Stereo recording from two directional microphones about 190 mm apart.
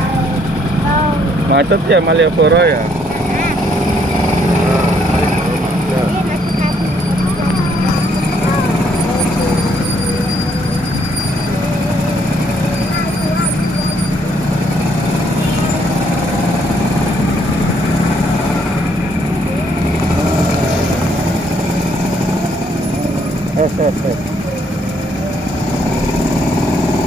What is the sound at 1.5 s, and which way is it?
Speech, 65° right (ahead or behind).